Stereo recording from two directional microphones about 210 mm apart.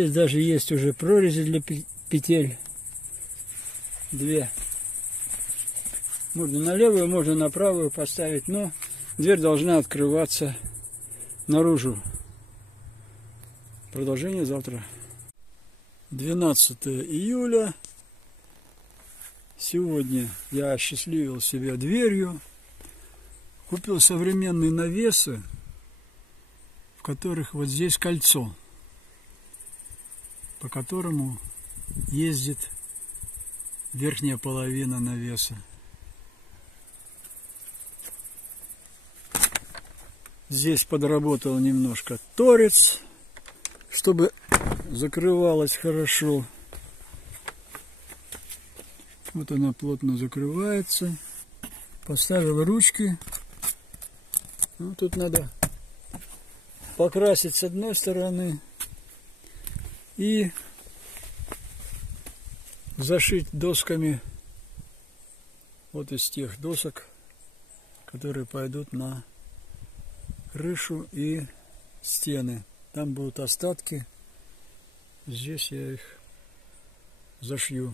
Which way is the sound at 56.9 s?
10° left (ahead or behind).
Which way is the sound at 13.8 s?
5° right (ahead or behind).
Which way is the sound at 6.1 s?
Centre (ahead or behind).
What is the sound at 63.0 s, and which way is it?
Speech, 10° left (ahead or behind).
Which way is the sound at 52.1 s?
15° left (ahead or behind).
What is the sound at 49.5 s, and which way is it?
Speech, centre (ahead or behind).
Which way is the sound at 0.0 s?
5° left (ahead or behind).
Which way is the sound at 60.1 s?
10° left (ahead or behind).